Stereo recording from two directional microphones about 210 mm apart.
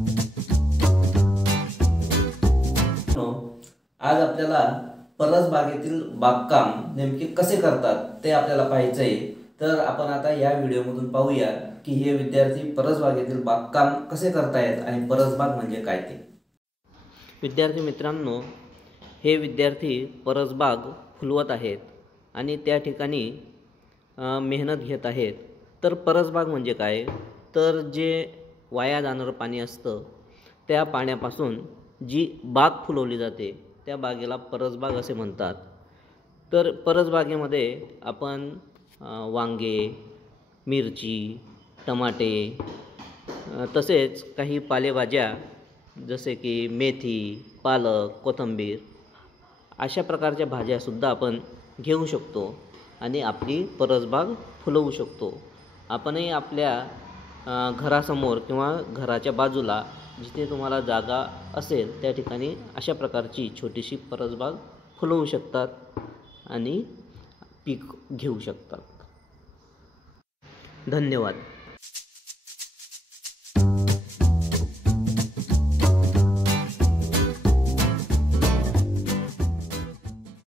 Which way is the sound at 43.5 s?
Centre (ahead or behind).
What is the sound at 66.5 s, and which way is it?
Speech, 5° left (ahead or behind).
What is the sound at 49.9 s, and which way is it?
A man's voice, 5° left (ahead or behind).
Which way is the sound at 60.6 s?
5° left (ahead or behind).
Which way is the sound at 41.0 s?
Centre (ahead or behind).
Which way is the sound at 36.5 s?
5° left (ahead or behind).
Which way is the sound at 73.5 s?
Centre (ahead or behind).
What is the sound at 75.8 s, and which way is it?
Music, centre (ahead or behind).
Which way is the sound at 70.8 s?
15° left (ahead or behind).